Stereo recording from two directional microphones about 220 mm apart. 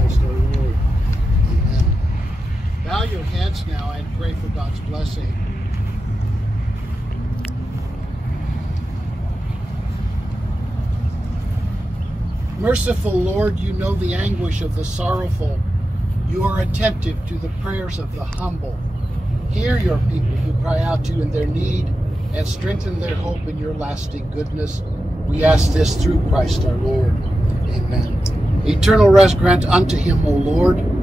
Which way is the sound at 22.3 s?
5° right (ahead or behind).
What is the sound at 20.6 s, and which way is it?
Speech, 5° right (ahead or behind).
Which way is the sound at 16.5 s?
5° right (ahead or behind).